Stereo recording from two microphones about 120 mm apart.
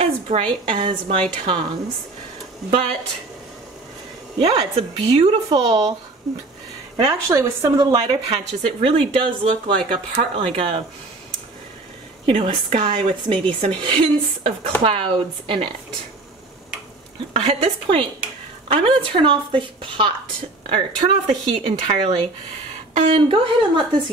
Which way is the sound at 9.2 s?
45° right (ahead or behind).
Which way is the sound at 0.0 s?
45° right (ahead or behind).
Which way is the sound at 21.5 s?
50° right (ahead or behind).